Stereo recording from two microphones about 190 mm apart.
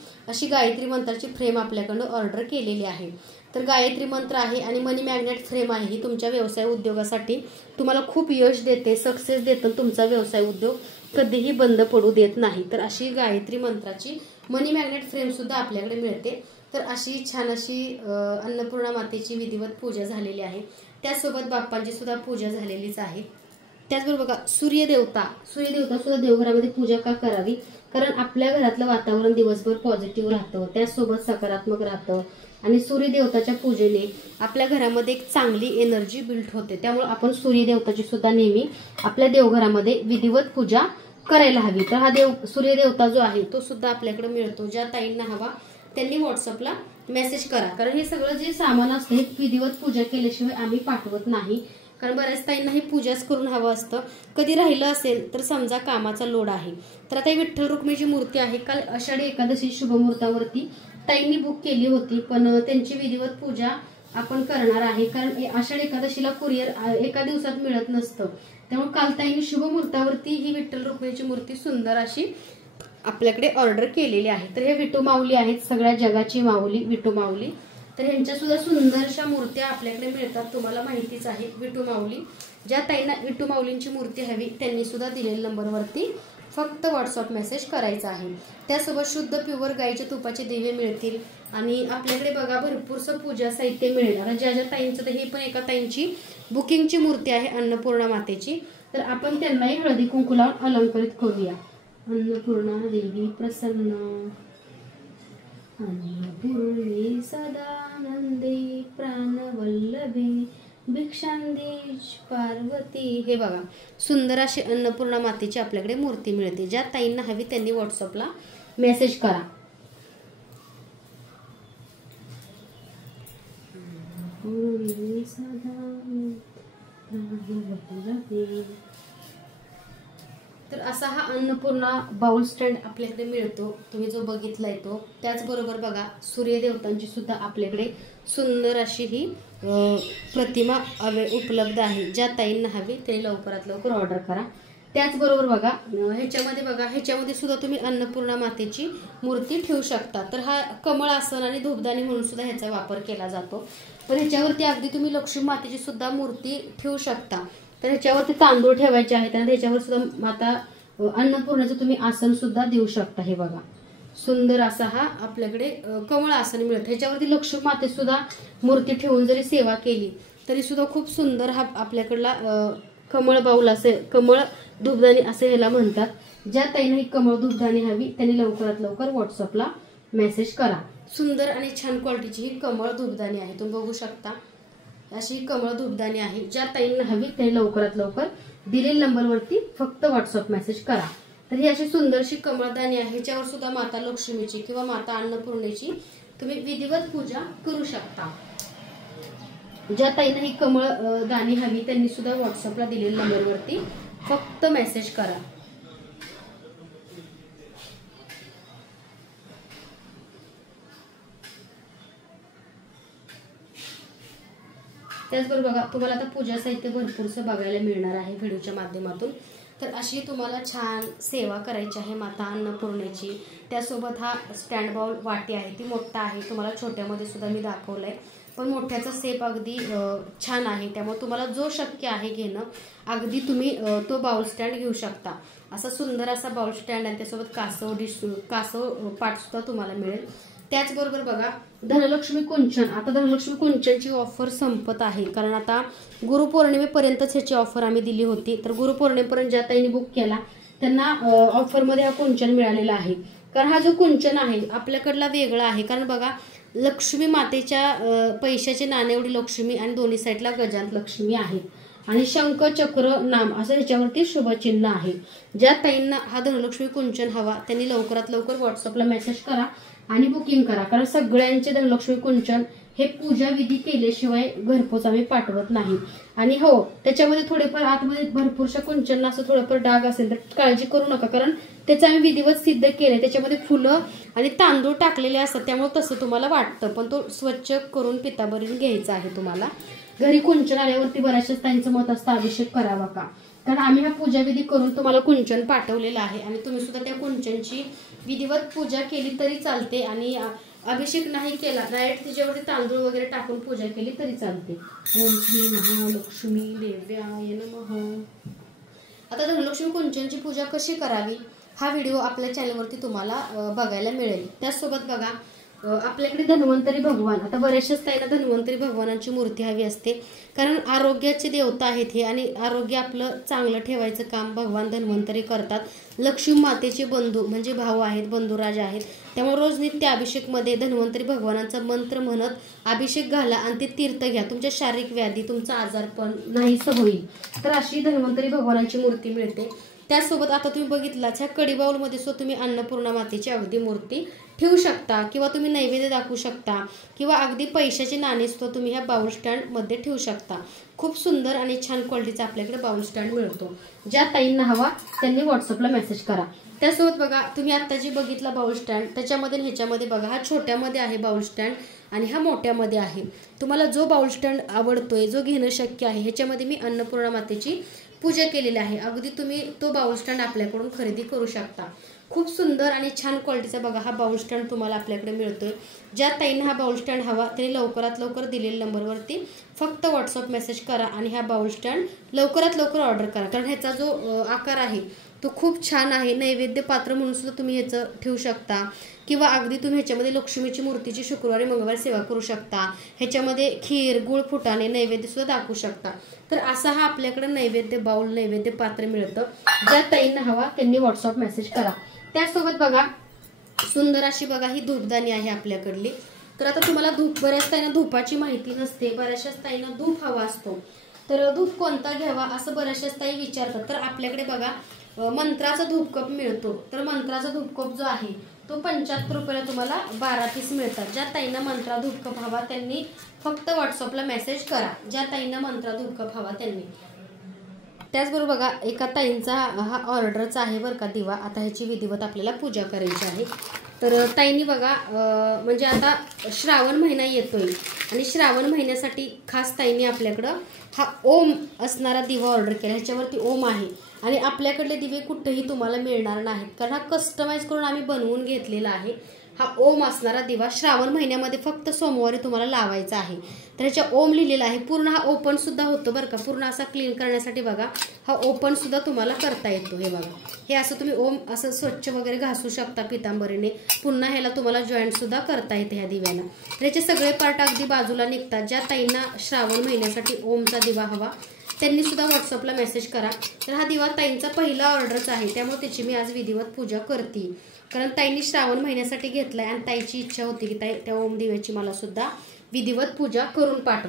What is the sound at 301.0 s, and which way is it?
Speech, 45° right (ahead or behind).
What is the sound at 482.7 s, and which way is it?
A woman's voice, 50° right (ahead or behind).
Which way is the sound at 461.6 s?
50° right (ahead or behind).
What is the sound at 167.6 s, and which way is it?
A woman's voice, 25° right (ahead or behind).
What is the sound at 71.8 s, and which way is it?
A woman's voice, 55° right (ahead or behind).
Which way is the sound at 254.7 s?
50° right (ahead or behind).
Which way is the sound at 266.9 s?
35° right (ahead or behind).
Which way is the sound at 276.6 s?
40° right (ahead or behind).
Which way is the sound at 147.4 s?
40° right (ahead or behind).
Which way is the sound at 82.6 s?
55° right (ahead or behind).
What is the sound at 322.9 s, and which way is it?
A woman's voice, 35° right (ahead or behind).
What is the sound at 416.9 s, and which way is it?
A woman's voice, 35° right (ahead or behind).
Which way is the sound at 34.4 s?
50° right (ahead or behind).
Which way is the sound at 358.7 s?
20° right (ahead or behind).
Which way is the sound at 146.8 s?
60° right (ahead or behind).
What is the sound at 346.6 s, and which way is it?
A woman's voice, 40° right (ahead or behind).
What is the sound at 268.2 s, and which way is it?
Speech, 45° right (ahead or behind).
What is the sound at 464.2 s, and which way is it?
A woman's voice, 60° right (ahead or behind).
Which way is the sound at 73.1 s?
45° right (ahead or behind).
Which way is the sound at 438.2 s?
55° right (ahead or behind).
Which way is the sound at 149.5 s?
25° right (ahead or behind).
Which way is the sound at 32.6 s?
40° right (ahead or behind).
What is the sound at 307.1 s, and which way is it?
Speech, 60° right (ahead or behind).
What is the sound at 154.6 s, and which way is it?
A woman's voice, 20° left (ahead or behind).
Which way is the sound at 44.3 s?
35° right (ahead or behind).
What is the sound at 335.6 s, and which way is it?
A woman's voice, 60° right (ahead or behind).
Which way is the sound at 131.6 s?
25° right (ahead or behind).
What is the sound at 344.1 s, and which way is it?
A woman's voice, 55° right (ahead or behind).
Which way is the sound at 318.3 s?
55° right (ahead or behind).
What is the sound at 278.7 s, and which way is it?
A woman's voice, 35° right (ahead or behind).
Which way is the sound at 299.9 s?
30° right (ahead or behind).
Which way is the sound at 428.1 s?
20° right (ahead or behind).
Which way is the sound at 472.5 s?
60° right (ahead or behind).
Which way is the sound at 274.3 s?
35° right (ahead or behind).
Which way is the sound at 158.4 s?
35° right (ahead or behind).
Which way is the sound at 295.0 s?
35° right (ahead or behind).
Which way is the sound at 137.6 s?
35° right (ahead or behind).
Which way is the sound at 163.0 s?
20° right (ahead or behind).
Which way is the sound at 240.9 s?
50° right (ahead or behind).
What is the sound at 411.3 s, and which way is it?
A woman's voice, 25° right (ahead or behind).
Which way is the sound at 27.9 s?
45° right (ahead or behind).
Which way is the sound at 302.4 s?
65° right (ahead or behind).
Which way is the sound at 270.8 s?
35° right (ahead or behind).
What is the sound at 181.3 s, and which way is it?
A woman's voice, 55° right (ahead or behind).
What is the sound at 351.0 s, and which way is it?
A woman's voice, 35° right (ahead or behind).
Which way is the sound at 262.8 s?
35° right (ahead or behind).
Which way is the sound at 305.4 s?
15° right (ahead or behind).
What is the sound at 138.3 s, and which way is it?
A woman's voice, 50° right (ahead or behind).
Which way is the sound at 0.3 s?
20° right (ahead or behind).